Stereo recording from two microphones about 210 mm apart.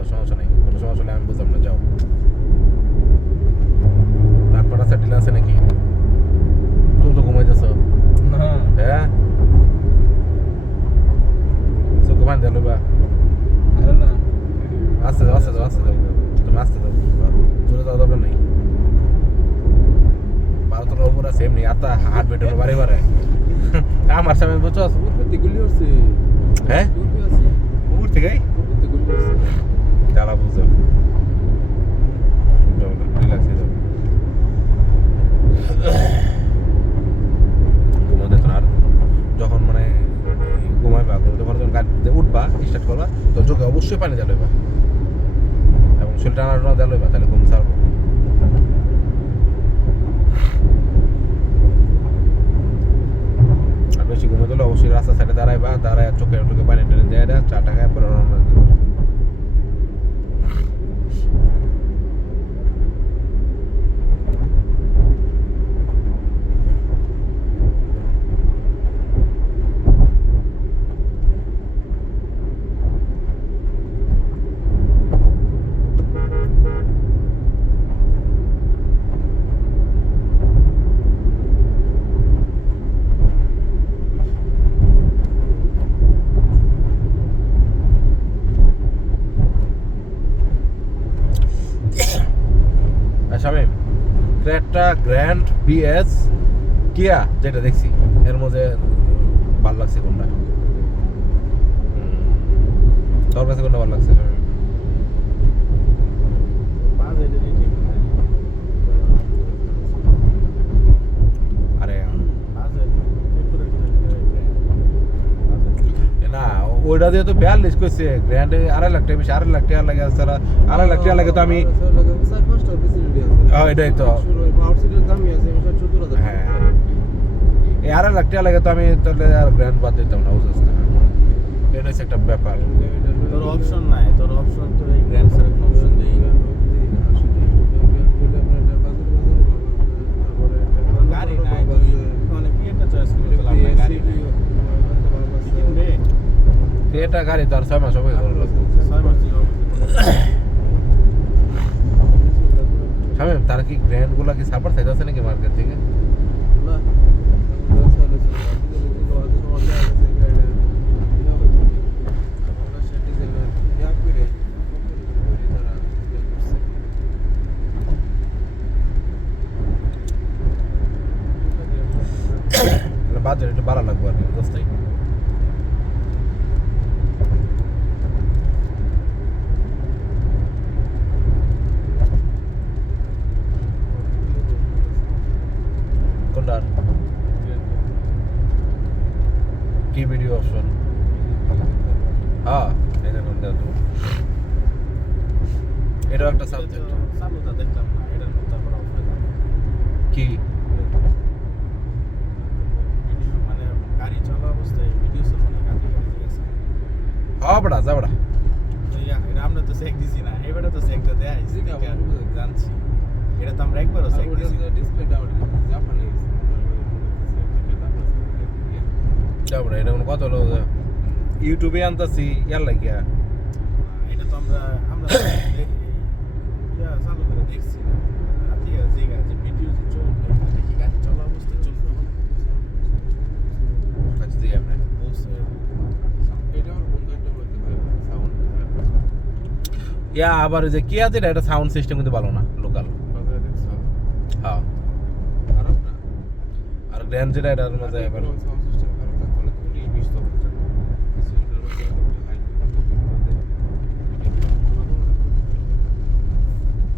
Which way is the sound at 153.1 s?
5° right (ahead or behind).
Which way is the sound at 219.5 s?
Centre (ahead or behind).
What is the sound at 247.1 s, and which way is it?
Speech, centre (ahead or behind).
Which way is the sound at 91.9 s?
10° right (ahead or behind).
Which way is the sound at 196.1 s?
5° right (ahead or behind).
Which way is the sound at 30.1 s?
10° right (ahead or behind).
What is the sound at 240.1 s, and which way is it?
Speech, centre (ahead or behind).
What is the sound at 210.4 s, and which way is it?
Vehicle, 15° left (ahead or behind).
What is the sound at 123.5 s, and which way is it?
Speech, 5° right (ahead or behind).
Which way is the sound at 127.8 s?
5° right (ahead or behind).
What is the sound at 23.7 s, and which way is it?
Vehicle, 5° right (ahead or behind).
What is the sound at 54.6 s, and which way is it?
Vehicle, 10° right (ahead or behind).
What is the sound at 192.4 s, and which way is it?
A man's voice, centre (ahead or behind).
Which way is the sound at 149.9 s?
5° right (ahead or behind).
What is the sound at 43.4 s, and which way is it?
Speech, 5° right (ahead or behind).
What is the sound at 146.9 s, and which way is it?
Speech, centre (ahead or behind).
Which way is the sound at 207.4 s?
5° right (ahead or behind).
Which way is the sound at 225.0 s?
5° right (ahead or behind).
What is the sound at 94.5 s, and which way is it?
Speech, 5° right (ahead or behind).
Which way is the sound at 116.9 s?
5° right (ahead or behind).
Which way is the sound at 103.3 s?
5° right (ahead or behind).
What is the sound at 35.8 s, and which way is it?
Gasp, 10° right (ahead or behind).